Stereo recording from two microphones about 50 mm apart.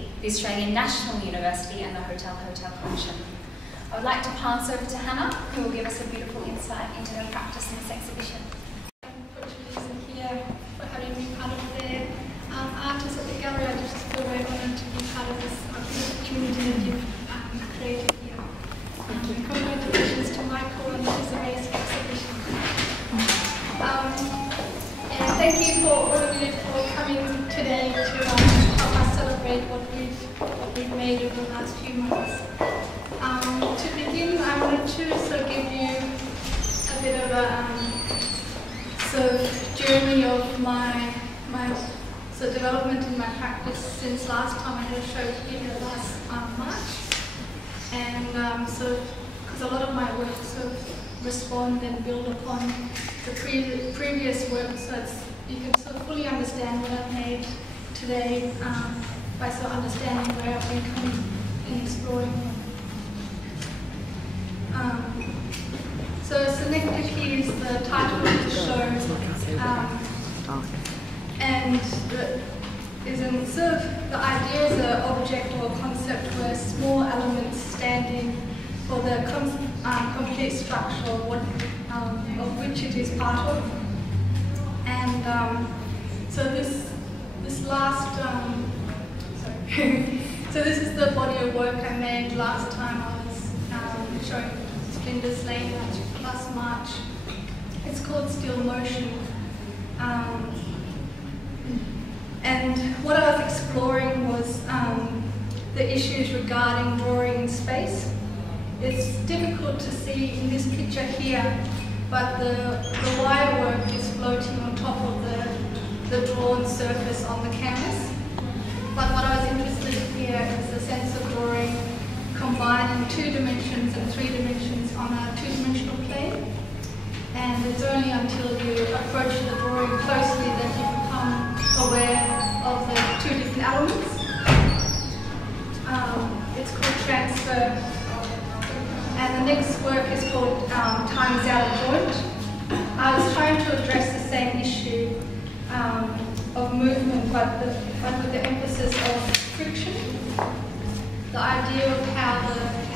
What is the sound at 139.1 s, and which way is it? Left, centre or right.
A woman's voice, centre.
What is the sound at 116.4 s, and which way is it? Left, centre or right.
A woman's voice, centre.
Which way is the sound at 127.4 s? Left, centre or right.
Centre.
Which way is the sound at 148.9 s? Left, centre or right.
Centre.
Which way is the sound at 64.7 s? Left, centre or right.
Centre.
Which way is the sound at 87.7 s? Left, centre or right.
Centre.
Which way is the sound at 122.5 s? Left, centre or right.
Centre.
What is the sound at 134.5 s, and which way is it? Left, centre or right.
Music, centre.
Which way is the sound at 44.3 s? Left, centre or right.
Centre.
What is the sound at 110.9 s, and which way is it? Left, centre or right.
A woman's voice, centre.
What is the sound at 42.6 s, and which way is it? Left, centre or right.
Speech, centre.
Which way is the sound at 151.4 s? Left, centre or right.
Centre.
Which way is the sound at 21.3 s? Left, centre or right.
Centre.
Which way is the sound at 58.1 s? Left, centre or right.
Centre.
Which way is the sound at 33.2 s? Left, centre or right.
Centre.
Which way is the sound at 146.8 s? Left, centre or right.
Centre.